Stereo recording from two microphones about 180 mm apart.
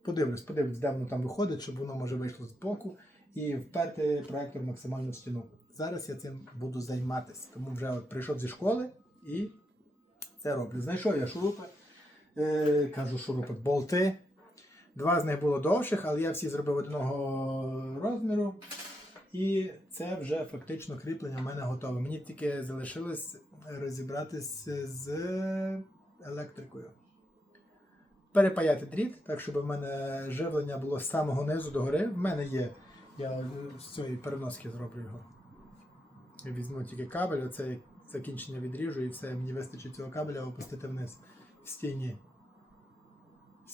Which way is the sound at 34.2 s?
10° left (ahead or behind).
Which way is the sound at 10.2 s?
15° left (ahead or behind).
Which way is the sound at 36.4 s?
10° left (ahead or behind).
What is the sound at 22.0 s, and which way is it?
Speech, 10° left (ahead or behind).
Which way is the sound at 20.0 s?
10° left (ahead or behind).